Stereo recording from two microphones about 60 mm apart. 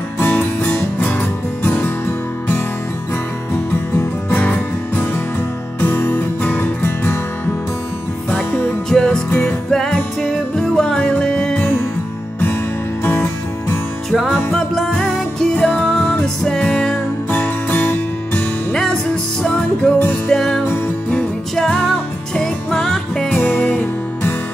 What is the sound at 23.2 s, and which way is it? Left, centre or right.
Music, left.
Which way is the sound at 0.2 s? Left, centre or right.
Left.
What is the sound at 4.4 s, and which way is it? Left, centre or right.
Music, left.